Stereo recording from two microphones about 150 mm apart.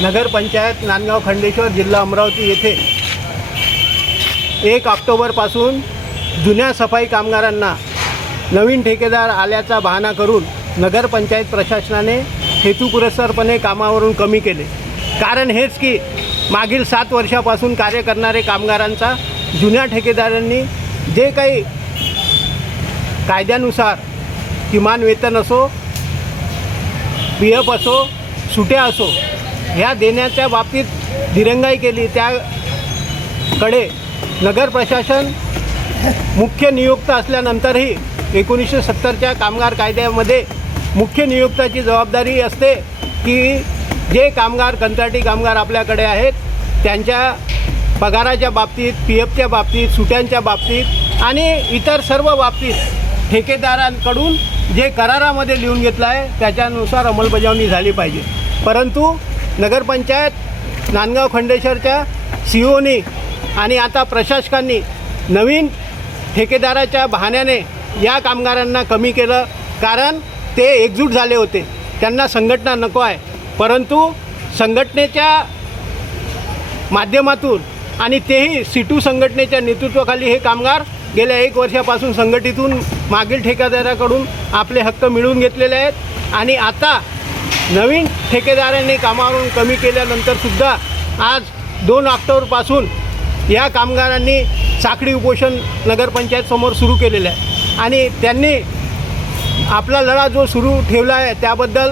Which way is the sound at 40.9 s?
10° right (ahead or behind).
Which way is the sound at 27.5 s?
15° right (ahead or behind).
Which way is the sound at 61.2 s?
15° right (ahead or behind).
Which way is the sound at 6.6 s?
15° right (ahead or behind).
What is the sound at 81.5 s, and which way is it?
Speech, 15° right (ahead or behind).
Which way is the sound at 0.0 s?
5° right (ahead or behind).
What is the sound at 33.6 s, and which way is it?
Speech, 10° right (ahead or behind).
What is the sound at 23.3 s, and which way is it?
Speech, 10° right (ahead or behind).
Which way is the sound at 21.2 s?
20° right (ahead or behind).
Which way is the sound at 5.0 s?
10° right (ahead or behind).